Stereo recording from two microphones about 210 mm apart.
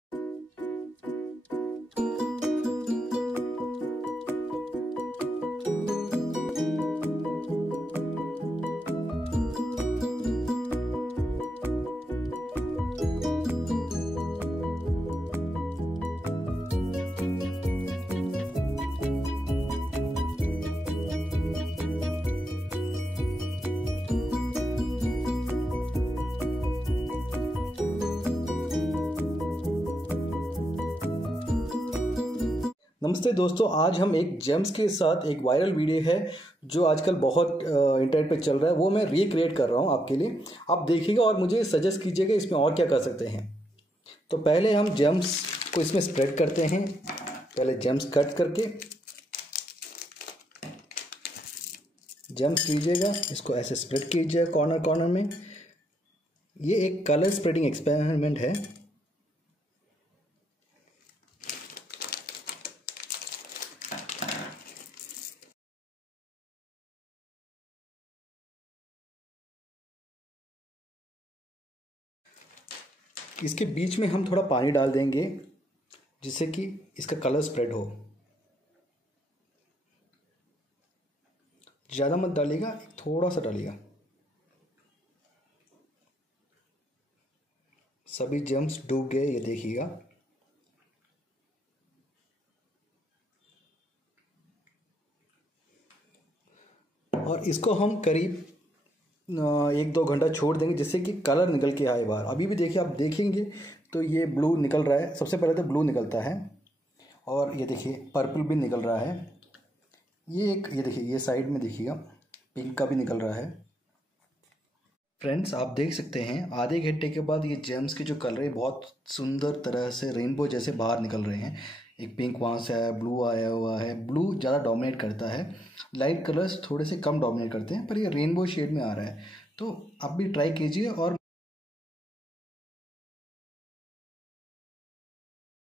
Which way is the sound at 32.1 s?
Centre (ahead or behind).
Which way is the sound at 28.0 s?
Centre (ahead or behind).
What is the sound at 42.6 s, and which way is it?
Speech, 25° left (ahead or behind).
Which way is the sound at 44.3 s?
25° left (ahead or behind).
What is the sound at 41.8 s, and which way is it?
Speech, 15° left (ahead or behind).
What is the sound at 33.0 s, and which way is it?
Speech, 20° left (ahead or behind).